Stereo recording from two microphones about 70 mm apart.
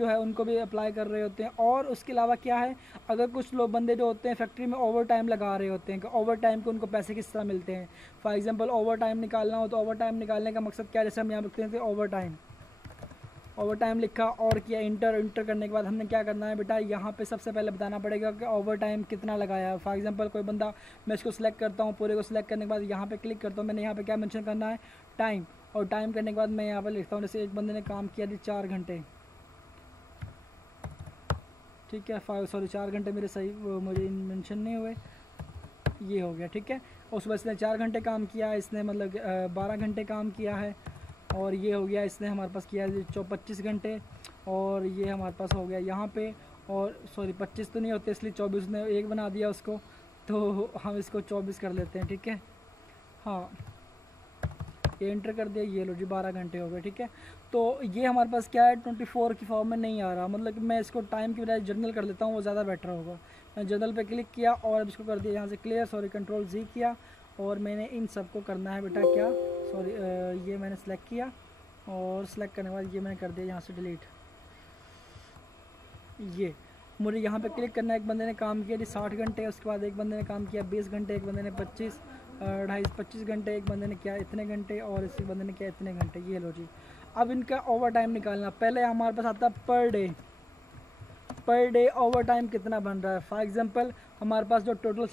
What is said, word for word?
जो है उनको भी अप्लाई कर रहे होते हैं। और उसके अलावा क्या है, अगर कुछ लोग बंदे जो होते हैं फैक्ट्री में ओवर टाइम लगा रहे होते हैं कि ओवर टाइम के उनको पैसे किस तरह मिलते हैं। फॉर एग्जांपल ओवर टाइम निकालना हो तो ओवर टाइम निकालने का मकसद क्या है, जैसे हम यहाँ लिखते हैं ओवर टाइम, ओवर टाइम लिखा और किया इंटर, इंटर करने के बाद हमने क्या करना है बेटा, यहाँ पे सबसे पहले बताना पड़ेगा कि ओवर टाइम कितना लगाया है। फॉर एग्जांपल कोई बंदा, मैं इसको सिलेक्ट करता हूँ, पूरे को सिलेक्ट करने के बाद यहाँ पे क्लिक करता हूँ, मैंने यहाँ पे क्या मेंशन करना है, टाइम, और टाइम करने के बाद मैं यहाँ पर लिखता हूँ जैसे एक बंदे ने काम किया थी चार घंटे, ठीक है, फाइव सॉरी चार घंटे मेरे सही वो मुझे मेंशन नहीं हुए, ये हो गया, ठीक है। उस वजह से चार घंटे काम किया, इसने मतलब बारह घंटे काम किया है, और ये हो गया इसने हमारे पास किया है पच्चीस घंटे, और ये हमारे पास हो गया यहाँ पे, और सॉरी पच्चीस तो नहीं होते इसलिए चौबीस ने एक बना दिया उसको, तो हम इसको चौबीस कर लेते हैं, ठीक है। हाँ ये एंटर कर दिया, ये लो जी बारह घंटे हो गए, ठीक है। तो ये हमारे पास क्या है, ट्वेंटी फोर की फॉर्म में नहीं आ रहा, मतलब कि मैं इसको टाइम की बजाय जर्नल कर लेता हूँ, वो ज़्यादा बेटर होगा। मैं जर्नल पे क्लिक किया और अब इसको कर दिया यहाँ से क्लियर, सॉरी कंट्रोल जी किया, और मैंने इन सब को करना है बेटा क्या, सॉरी ये मैंने सेलेक्ट किया, और सेलेक्ट करने के बाद ये मैंने कर दिया यहाँ से डिलीट। ये मुझे यहाँ पे क्लिक करना है, एक बंदे ने काम किया जी साठ घंटे, उसके बाद एक बंदे ने काम किया बीस घंटे, एक बंदे ने पच्चीस ढाई पच्चीस घंटे, एक बंदे ने किया इतने घंटे, और इसी बंदे ने किया इतने घंटे, ये लो जी। अब इनका ओवर टाइम निकालना, पहले हमारे पास आता है per day, per day over time कितना बन रहा है। फॉर एग्जांपल हमारे पास जो टोटल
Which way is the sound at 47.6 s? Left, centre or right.
Centre.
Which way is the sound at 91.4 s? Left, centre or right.
Centre.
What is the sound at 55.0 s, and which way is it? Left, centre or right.
Speech, centre.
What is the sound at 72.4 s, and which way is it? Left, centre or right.
Speech, centre.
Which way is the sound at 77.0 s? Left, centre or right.
Centre.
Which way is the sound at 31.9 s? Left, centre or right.
Centre.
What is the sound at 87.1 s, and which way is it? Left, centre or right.
A man's voice, centre.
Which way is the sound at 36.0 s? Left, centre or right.
Centre.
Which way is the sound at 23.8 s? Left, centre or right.
Centre.